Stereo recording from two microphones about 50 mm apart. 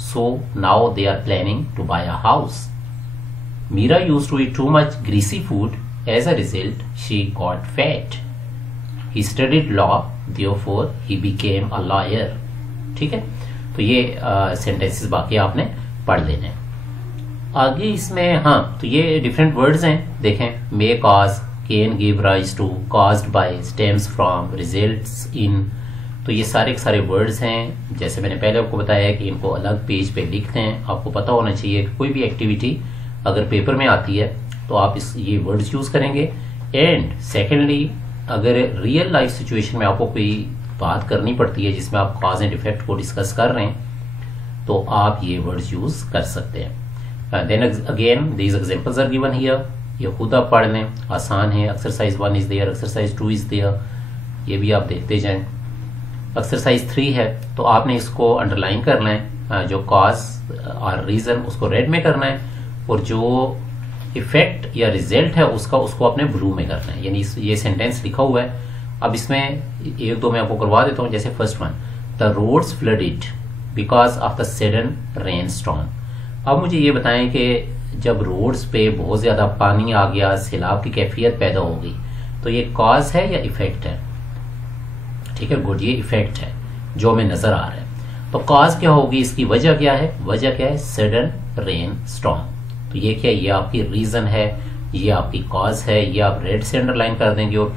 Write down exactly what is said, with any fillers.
So now they are planning to buy a house. Meera used to eat too much greasy food. As a result, she got fat. He studied law, therefore he became a lawyer. ठीक है, तो ये sentences बाकी आपने पढ़ लेने। आगे इसमें हाँ, तो ये डिफरेंट वर्ड्स हैं, देखें, may cause, can give rise to, caused by, stems from, results in, तो ये सारे सारे वर्ड्स हैं। जैसे मैंने पहले आपको बताया कि इनको अलग पेज पे लिखते हैं। आपको पता होना चाहिए कि कोई भी एक्टिविटी अगर पेपर में आती है तो आप इस ये वर्ड्स यूज करेंगे। एंड सेकेंडली, अगर रियल लाइफ सिचुएशन में आपको कोई बात करनी पड़ती है जिसमें आप कॉज एंड इफेक्ट को डिस्कस कर रहे हैं तो आप ये वर्ड्स यूज कर सकते हैं। Then again these examples are given here, ये खुद आप पढ़ लें, आसान है। Exercise one is there, exercise two is there, ये भी आप देखते जाएं। एक्सरसाइज थ्री है तो आपने इसको अंडरलाइन करना है, जो कॉज और रीजन उसको रेड में करना है और जो इफेक्ट या रिजल्ट है उसका उसको आपने ब्लू में करना है। यानी ये सेंटेंस लिखा हुआ है। अब इसमें एक दो मैं आपको करवा देता हूं। जैसे first one, the roads flooded because of the sudden rain storm. अब मुझे ये बताएं कि जब रोड्स पे बहुत ज्यादा पानी आ गया, सैलाब की कैफियत पैदा हो गई, तो ये कॉज है या इफेक्ट है? ठीक है, गुड, ये इफेक्ट है जो हमें नजर आ रहा है। तो कॉज क्या होगी, इसकी वजह क्या है? वजह क्या है? Sudden rain storm. तो ये क्या, ये आपकी रीजन है, ये आपकी कॉज है, ये आप रेड से अंडरलाइन कर देंगे और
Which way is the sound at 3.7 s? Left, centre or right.
Centre.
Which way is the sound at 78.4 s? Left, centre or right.
Centre.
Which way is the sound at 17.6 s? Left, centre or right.
Centre.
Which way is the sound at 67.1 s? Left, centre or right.
Centre.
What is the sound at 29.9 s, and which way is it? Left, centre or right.
Speech, centre.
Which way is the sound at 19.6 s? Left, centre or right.
Centre.